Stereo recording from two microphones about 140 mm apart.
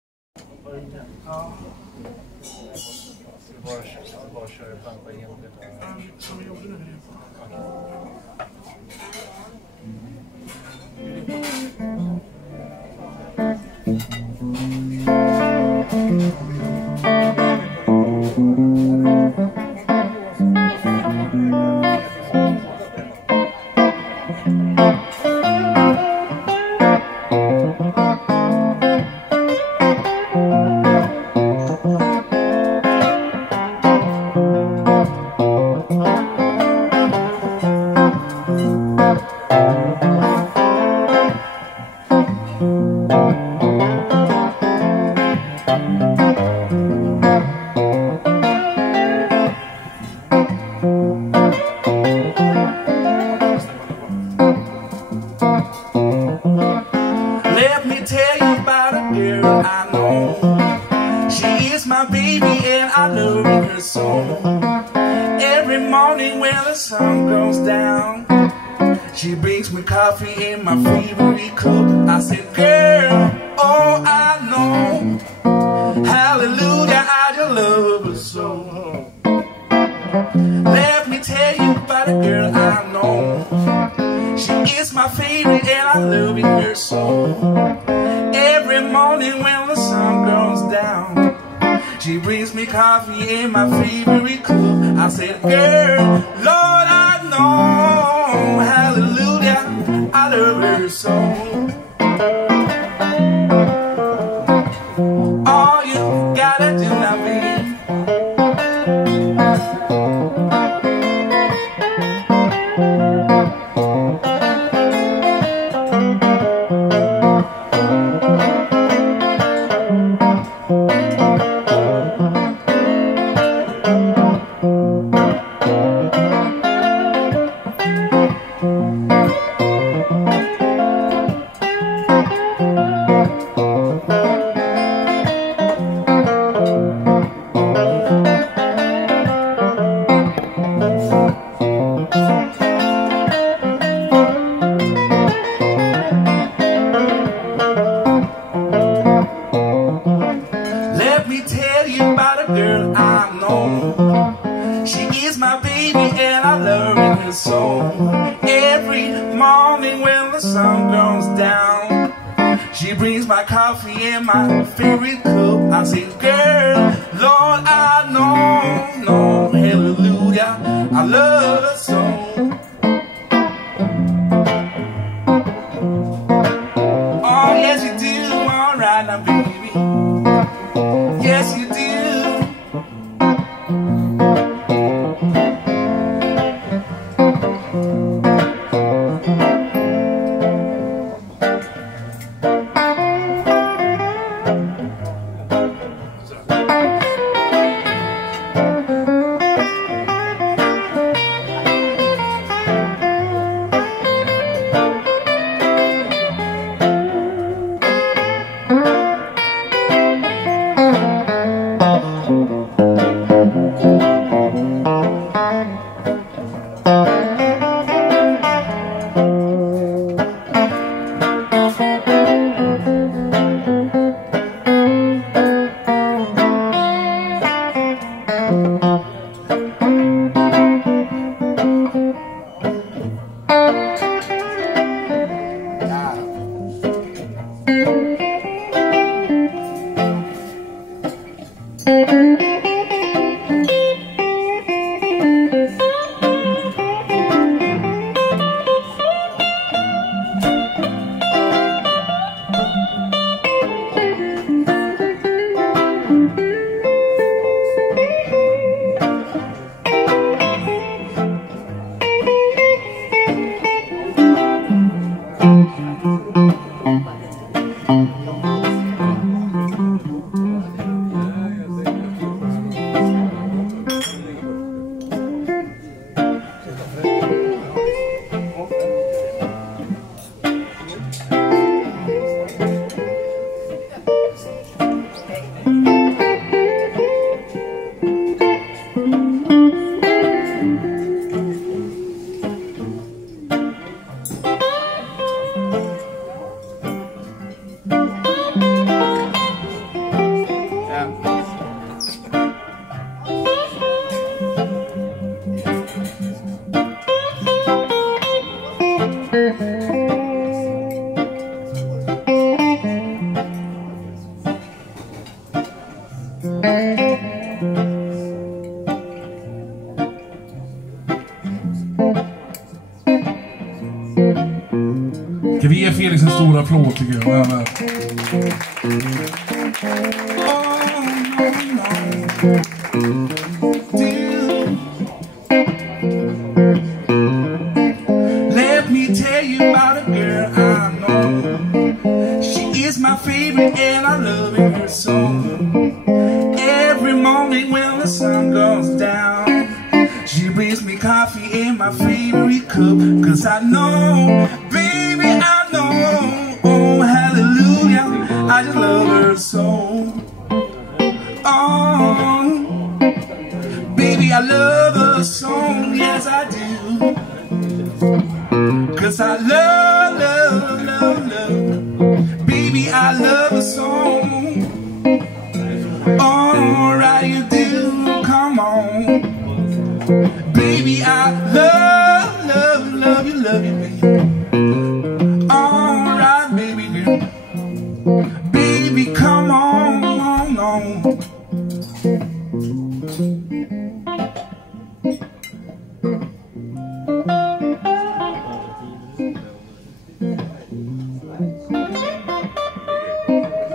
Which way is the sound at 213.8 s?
25° left (ahead or behind).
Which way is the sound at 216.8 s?
25° left (ahead or behind).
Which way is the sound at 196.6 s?
25° left (ahead or behind).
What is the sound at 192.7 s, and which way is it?
Music, 20° left (ahead or behind).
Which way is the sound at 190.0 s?
25° left (ahead or behind).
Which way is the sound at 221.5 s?
25° left (ahead or behind).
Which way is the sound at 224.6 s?
25° left (ahead or behind).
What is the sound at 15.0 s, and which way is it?
Music, 20° left (ahead or behind).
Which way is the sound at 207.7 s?
25° left (ahead or behind).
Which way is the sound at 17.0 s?
25° left (ahead or behind).